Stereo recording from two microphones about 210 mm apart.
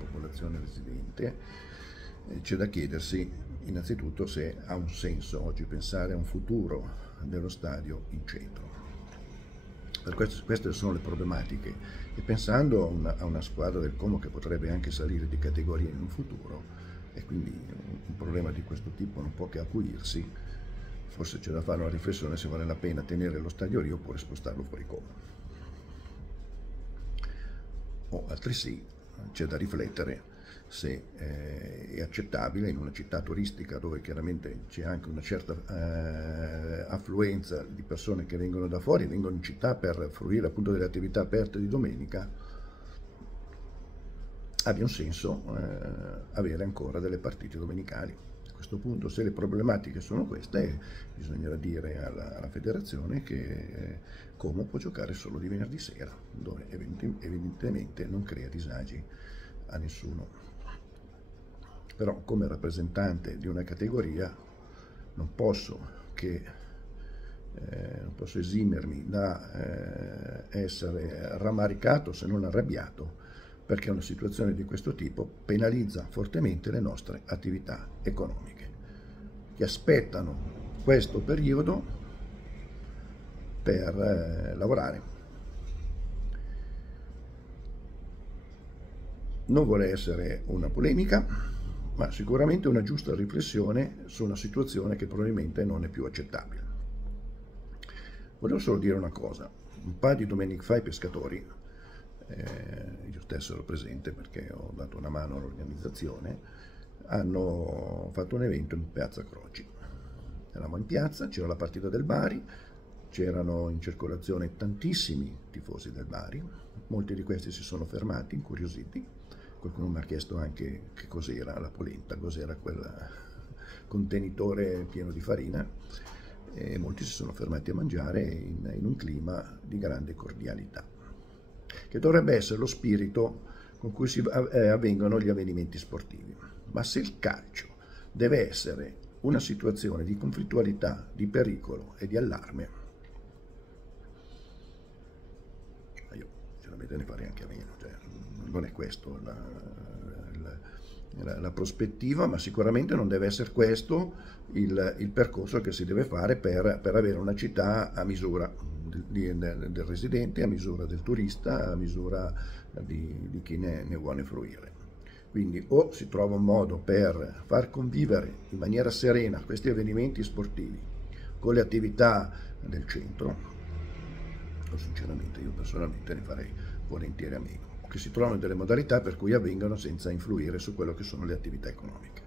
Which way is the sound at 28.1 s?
Centre (ahead or behind).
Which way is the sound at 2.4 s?
Centre (ahead or behind).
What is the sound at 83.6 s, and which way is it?
Speech, centre (ahead or behind).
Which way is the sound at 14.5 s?
Centre (ahead or behind).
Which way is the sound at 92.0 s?
Centre (ahead or behind).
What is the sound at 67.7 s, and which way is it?
Speech, centre (ahead or behind).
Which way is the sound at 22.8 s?
Centre (ahead or behind).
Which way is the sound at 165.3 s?
Centre (ahead or behind).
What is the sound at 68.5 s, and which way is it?
Speech, centre (ahead or behind).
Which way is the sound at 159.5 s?
Centre (ahead or behind).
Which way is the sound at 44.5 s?
Centre (ahead or behind).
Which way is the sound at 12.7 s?
15° right (ahead or behind).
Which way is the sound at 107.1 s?
Centre (ahead or behind).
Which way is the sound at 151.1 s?
Centre (ahead or behind).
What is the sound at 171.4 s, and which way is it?
Speech, centre (ahead or behind).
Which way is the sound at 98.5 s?
Centre (ahead or behind).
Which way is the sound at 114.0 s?
Centre (ahead or behind).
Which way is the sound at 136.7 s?
Centre (ahead or behind).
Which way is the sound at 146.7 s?
Centre (ahead or behind).